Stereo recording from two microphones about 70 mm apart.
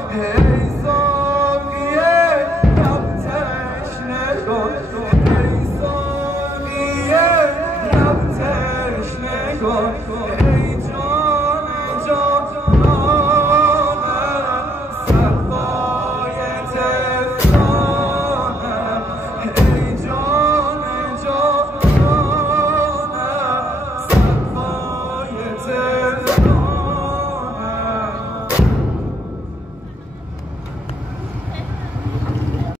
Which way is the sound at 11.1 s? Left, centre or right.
Right.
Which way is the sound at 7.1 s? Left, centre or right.
Right.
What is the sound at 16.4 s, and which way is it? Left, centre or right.
Music, right.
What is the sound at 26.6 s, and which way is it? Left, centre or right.
Music, right.